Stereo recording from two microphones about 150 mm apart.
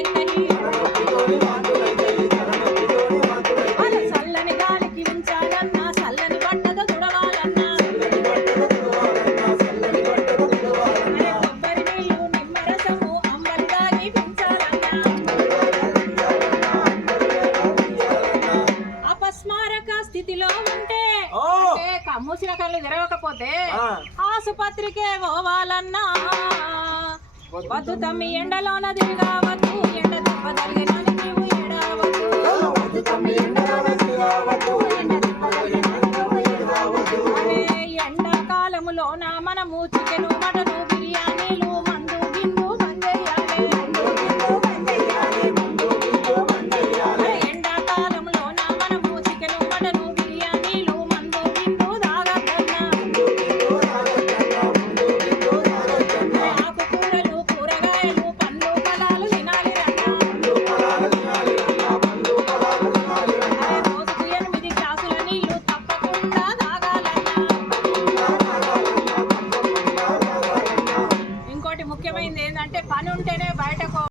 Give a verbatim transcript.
చల్లని గాలికి ఉంచాలన్నా చల్లని బట్టతో తుడవాలన్నా కొబ్బరి నీళ్ళు నిమ్మరసము అంబలి తాగి పెంచాలన్నా అపస్మారక స్థితిలో ఉంటే మూసిన కళ్ళు తెరవకపోతే ఆసుపత్రికి పోవాలన్నా బతుకమ్మి ఎండలోన తిరగవద్దు ఎండ దెబ్బ తగిలిన నీవు ఏడవద్దు బతుకమ్మి ఎండలోన తిరగవద్దు ఎండ దెబ్బ తగిలిన నీవు ఏడవద్దు ఎండాకాలములోన మనము చికెను మటను బిర్యానీలు మందు గిందు బందెయ్యాలి ఎండాకాలంలోన మనము చికెను మటను బిర్యానీలు మందు గిందు తాగద్దన్నా ఆకుకూరలు కూరగాయలు పండ్లు ఫలాలు తినాలి రోజుకు ఎనిమిది గ్లాసుల నీళ్లు తప్పకుండా తాగాలన్నా ఇంకోటి ముఖ్యమైనది ఏంటంటే పని ఉంటేనే బయటకు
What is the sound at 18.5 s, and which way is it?
Music, 50° right (ahead or behind).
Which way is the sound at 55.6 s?
90° right.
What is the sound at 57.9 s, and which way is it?
Music, 75° right (ahead or behind).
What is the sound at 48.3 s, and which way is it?
Music, 35° right (ahead or behind).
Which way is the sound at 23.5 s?
5° right (ahead or behind).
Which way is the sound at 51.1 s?
45° right (ahead or behind).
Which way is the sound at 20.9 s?
50° right (ahead or behind).